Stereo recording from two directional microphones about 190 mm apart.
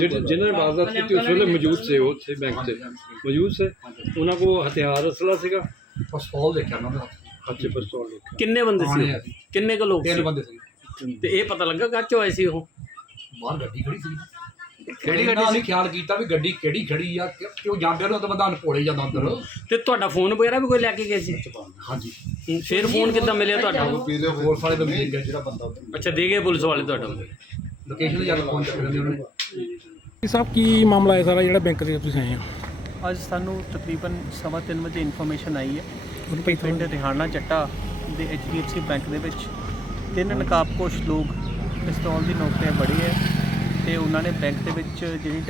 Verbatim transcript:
जिन्हें बाज़ाब्ती थी उस वेले मौजूद से वो थे बैंक से मौजूद से उन्होंने को हथियार असला सीगा पिस्तौल देखा उन्होंने अच्छे पिस्तौल देखा किन्ने बंदे सी किन्ने को लोग तीन बंदे सी ते ये पता लगा काचो आए सी वो बाहर गड्डी खड़ी सी ਕਿਹੜੀ ਗੱਡੀ ਅਸੀਂ ਖਿਆਲ ਕੀਤਾ ਵੀ ਗੱਡੀ ਕਿਹੜੀ ਖੜੀ ਆ ਕਿਉਂ ਜਾਂਦੇ ਨੂੰ ਤਾਂ ਬੰਦਾ ਅਨਪੋਲੇ ਜਾਂਦਾ ਅੰਦਰ ਤੇ ਤੁਹਾਡਾ ਫੋਨ ਵਗੈਰਾ ਵੀ ਕੋਈ ਲੈ ਕੇ ਗਏ ਸੀ ਹਾਂਜੀ ਫਿਰ ਫੋਨ ਕਿੱਦਾਂ ਮਿਲਿਆ ਤੁਹਾਡਾ ਪੁਲਿਸ ਵਾਲੇ ਬੰਦੇ ਗਿਆ ਜਿਹੜਾ ਬੰਦਾ ਅੱਛਾ ਦੇ ਗਏ ਪੁਲਿਸ ਵਾਲੇ ਤੁਹਾਡਾ ਲੋਕੇਸ਼ਨ ਜਦ ਫੋਨ ਚੱਕ ਲੈਂਦੇ ਉਹਨਾਂ ਨੇ ਸਾਹਿਬ ਕੀ ਮਾਮਲਾ ਹੈ ਸਾਰਾ ਜਿਹੜਾ ਬੈਂਕ ਦੇ ਤੁਸੀਂ ਆਏ ਆ ਅੱਜ ਸਾਨੂੰ ਤਕਰੀਬਨ ਸਵਾ ਤਿੰਨ ਵਜੇ ਇਨਫੋਰਮੇਸ਼ਨ ਆਈ ਹੈ ਪਿੰਡ ਰਿਹਾਨਾ ਚੱਟਾ ਦੇ H D F C bank ਦੇ ਵਿੱਚ ਤਿੰਨ ਨਕਾਬਪੋਸ਼ ਲੋਕ ਪਿਸਤੌਲ ਦੀ ਨੋਕ ਤੇ ਬੜੇ ਹੈ ਤੇ ਉਹਨਾਂ ਨੇ ਬੈਂਕ ਦੇ ਵਿੱਚ ਜਿਹੜੀ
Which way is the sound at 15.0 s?
20° right (ahead or behind).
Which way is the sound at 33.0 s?
Centre (ahead or behind).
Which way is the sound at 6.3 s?
30° right (ahead or behind).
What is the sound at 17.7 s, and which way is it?
A man's voice, 10° right (ahead or behind).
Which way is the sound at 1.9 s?
55° right (ahead or behind).